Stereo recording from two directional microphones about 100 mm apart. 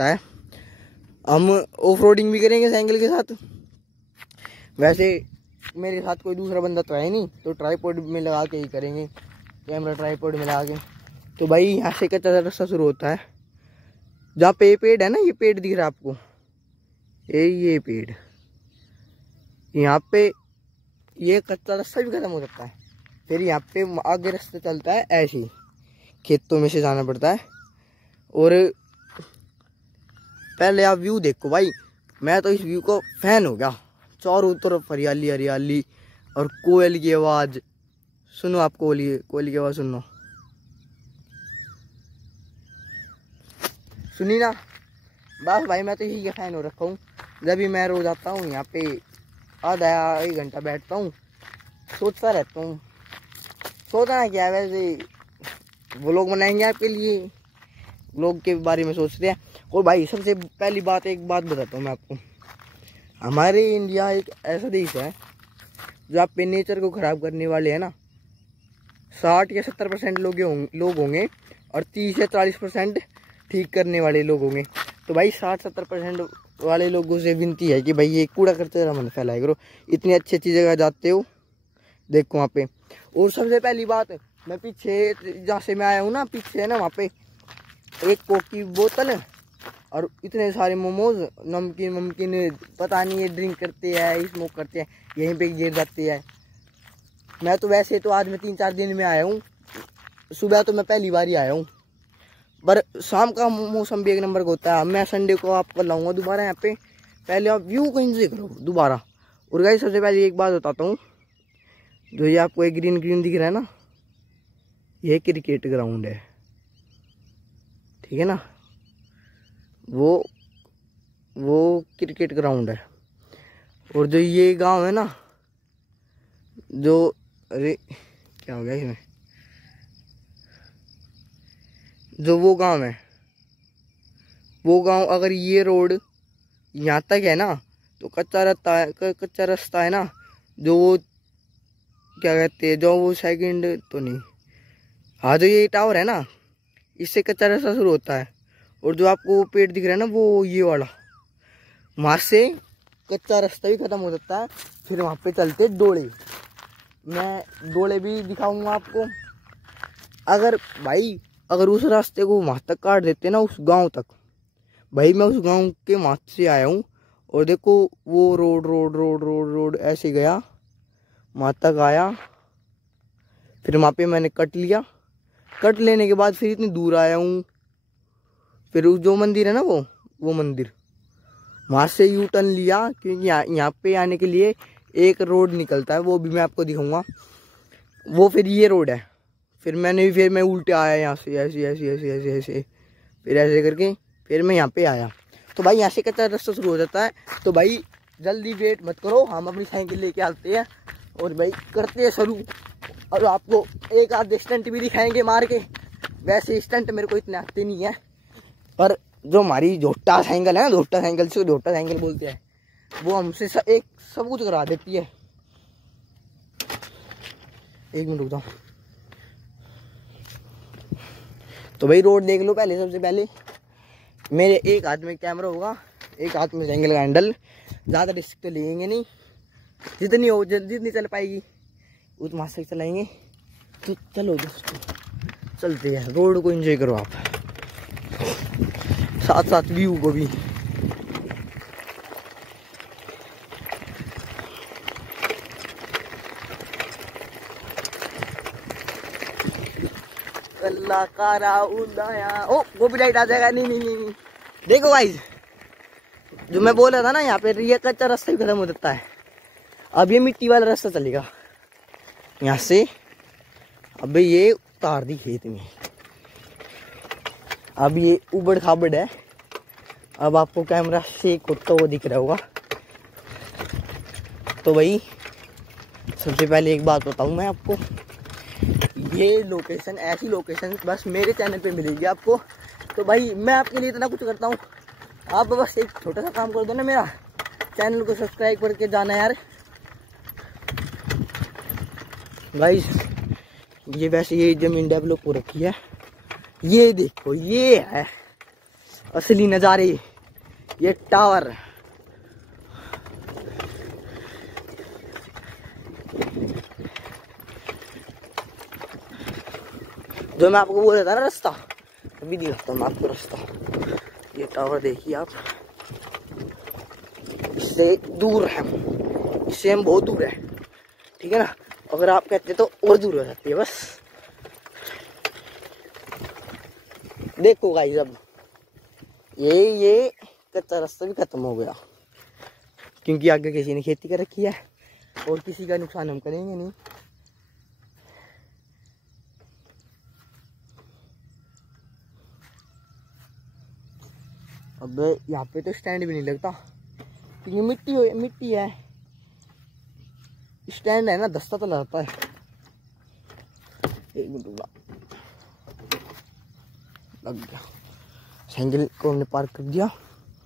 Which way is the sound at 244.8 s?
10° left (ahead or behind).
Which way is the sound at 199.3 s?
30° right (ahead or behind).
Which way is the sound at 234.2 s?
90° right.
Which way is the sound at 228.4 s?
35° right (ahead or behind).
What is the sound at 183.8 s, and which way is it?
Speech, 15° right (ahead or behind).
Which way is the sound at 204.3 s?
20° right (ahead or behind).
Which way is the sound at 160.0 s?
30° right (ahead or behind).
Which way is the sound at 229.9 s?
30° right (ahead or behind).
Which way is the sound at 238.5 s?
25° left (ahead or behind).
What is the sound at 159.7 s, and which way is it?
Crunch, 10° left (ahead or behind).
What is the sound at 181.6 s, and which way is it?
Speech, 25° left (ahead or behind).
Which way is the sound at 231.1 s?
10° right (ahead or behind).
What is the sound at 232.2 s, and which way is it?
Speech, 25° right (ahead or behind).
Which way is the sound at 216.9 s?
60° right (ahead or behind).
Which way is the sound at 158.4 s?
15° left (ahead or behind).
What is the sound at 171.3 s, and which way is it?
A man's voice, 40° left (ahead or behind).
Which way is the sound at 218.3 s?
30° right (ahead or behind).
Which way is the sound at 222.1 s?
35° left (ahead or behind).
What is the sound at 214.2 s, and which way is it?
Speech, 70° right (ahead or behind).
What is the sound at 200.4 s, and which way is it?
Speech, 15° right (ahead or behind).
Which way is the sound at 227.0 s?
20° right (ahead or behind).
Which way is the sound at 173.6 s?
15° left (ahead or behind).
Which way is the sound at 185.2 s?
30° left (ahead or behind).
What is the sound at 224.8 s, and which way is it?
Speech, 10° right (ahead or behind).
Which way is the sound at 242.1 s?
40° left (ahead or behind).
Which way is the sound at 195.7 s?
Centre (ahead or behind).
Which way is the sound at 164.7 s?
40° left (ahead or behind).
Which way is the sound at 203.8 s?
Centre (ahead or behind).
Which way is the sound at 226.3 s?
40° right (ahead or behind).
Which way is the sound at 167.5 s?
90° left.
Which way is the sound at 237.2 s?
5° right (ahead or behind).